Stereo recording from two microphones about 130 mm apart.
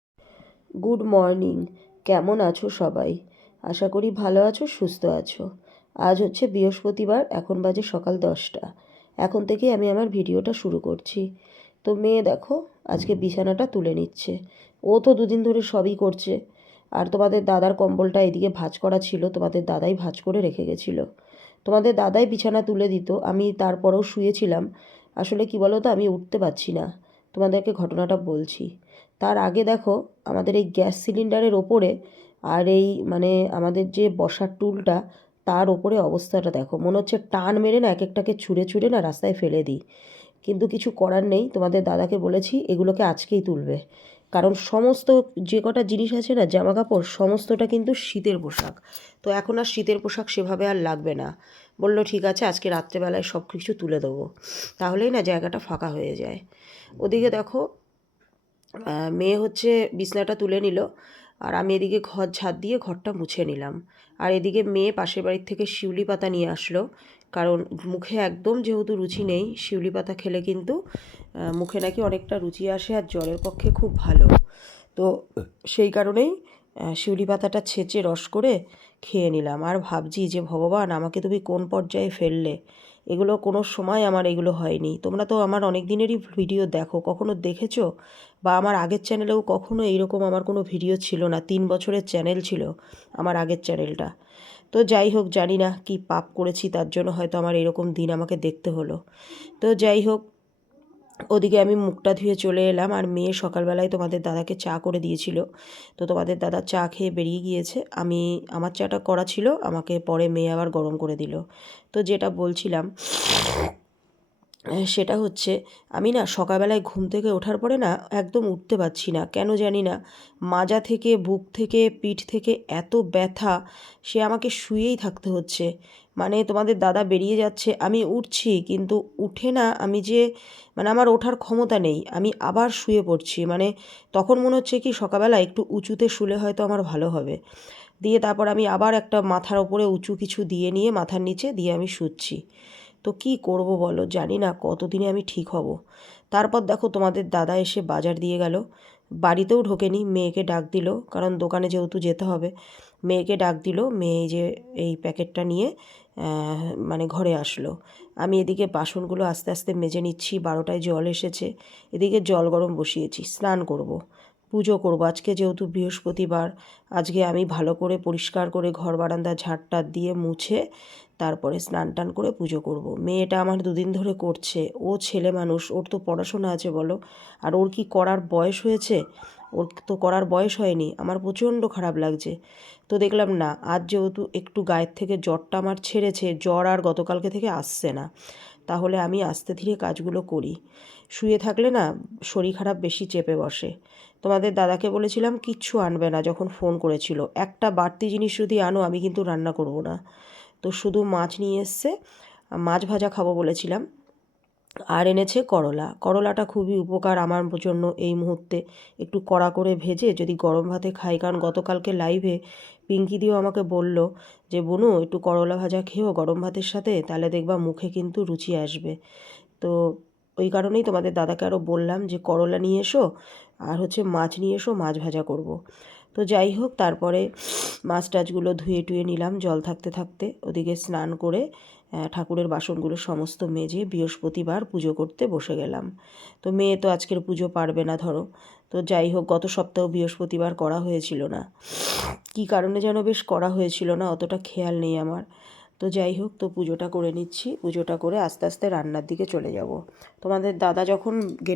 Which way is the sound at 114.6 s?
5° left (ahead or behind).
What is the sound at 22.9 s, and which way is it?
Speech, 15° left (ahead or behind).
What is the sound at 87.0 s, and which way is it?
Speech, 5° right (ahead or behind).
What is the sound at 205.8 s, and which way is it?
Speech, 5° left (ahead or behind).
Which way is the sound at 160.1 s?
5° left (ahead or behind).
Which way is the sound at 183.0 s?
5° left (ahead or behind).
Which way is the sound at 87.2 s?
10° left (ahead or behind).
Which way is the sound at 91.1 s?
5° right (ahead or behind).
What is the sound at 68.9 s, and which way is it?
Speech, centre (ahead or behind).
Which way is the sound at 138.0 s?
5° left (ahead or behind).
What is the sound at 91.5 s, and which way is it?
A woman's voice, 5° right (ahead or behind).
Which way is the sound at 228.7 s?
10° left (ahead or behind).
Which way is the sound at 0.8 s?
20° left (ahead or behind).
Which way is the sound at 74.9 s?
10° left (ahead or behind).